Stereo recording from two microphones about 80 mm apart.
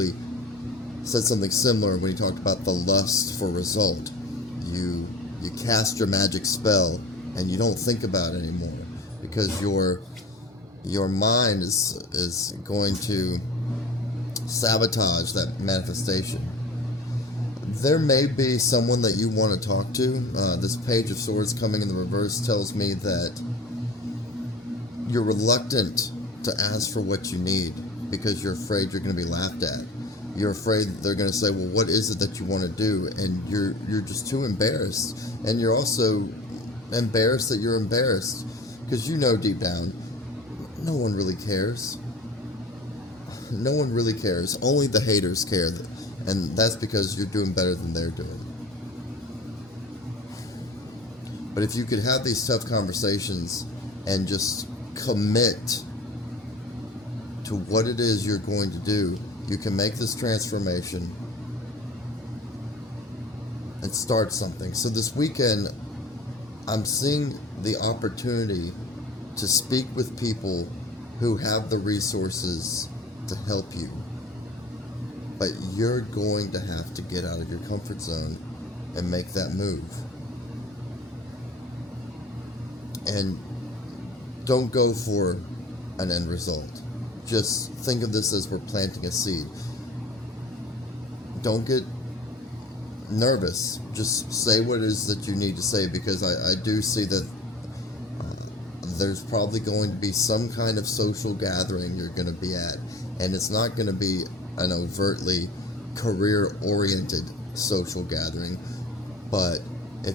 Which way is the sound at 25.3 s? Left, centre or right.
Left.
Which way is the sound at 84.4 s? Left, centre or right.
Left.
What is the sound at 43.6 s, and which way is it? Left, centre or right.
Speech, left.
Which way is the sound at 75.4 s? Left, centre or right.
Left.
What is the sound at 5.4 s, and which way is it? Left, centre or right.
Speech, left.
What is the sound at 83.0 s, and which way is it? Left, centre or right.
Speech, left.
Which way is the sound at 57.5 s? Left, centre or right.
Left.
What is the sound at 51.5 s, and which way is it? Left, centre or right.
Speech, left.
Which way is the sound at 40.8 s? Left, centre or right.
Left.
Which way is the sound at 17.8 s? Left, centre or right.
Left.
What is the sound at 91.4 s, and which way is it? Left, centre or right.
Speech, left.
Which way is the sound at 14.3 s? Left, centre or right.
Left.